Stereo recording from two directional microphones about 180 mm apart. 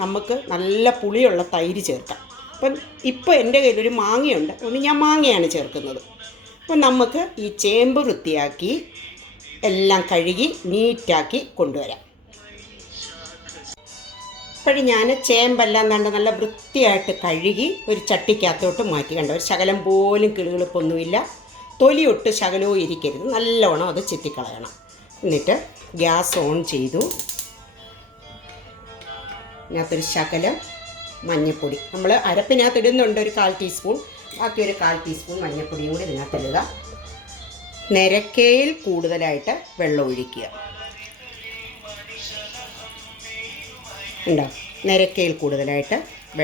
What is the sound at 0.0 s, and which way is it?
A woman's voice, 30° left (ahead or behind).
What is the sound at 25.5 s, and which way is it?
Speech, 45° left (ahead or behind).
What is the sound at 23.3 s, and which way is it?
Speech, 35° left (ahead or behind).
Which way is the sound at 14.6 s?
35° left (ahead or behind).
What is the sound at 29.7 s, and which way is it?
Speech, 55° left (ahead or behind).